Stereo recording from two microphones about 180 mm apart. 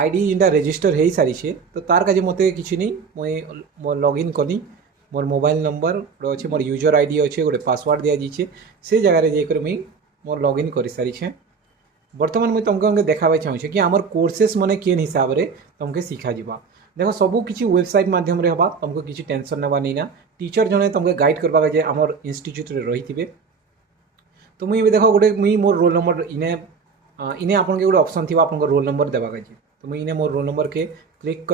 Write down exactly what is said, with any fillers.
ID जेनटा resistor हो सारी तो तार काजे मत किसी नहीं मुझे लॉगिन कली मोर मोबाइल नंबर गोटे अच्छे मोर यूजर आईडी अच्छे गोटे पासवर्ड दिया जाइए से जगार जाकर मुई मोर लॉगिन कर सारी बर्तमान मुझे तुमको देखा चाहूँचे कि आमर कोर्सेस मैंने केन हिसाब से तुमके शिखा जा देख सब किसी वेबसाइट मध्यम हवा तुमको किसी टेंशन ना नहीं ना टीचर जने तुमको गाइड करवा जे आमर इंस्टीट्यूट रही थे तो मुझे देख गोटे मुई मोर रोल नंबर इने इने आपन के गोटे ऑप्शन थी आपन रोल नंबर देवा तो मुझे इने मोर रोल नंबर के क्लिक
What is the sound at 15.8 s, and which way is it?
Speech, 55° right (ahead or behind).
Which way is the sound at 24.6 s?
60° right (ahead or behind).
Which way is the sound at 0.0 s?
50° right (ahead or behind).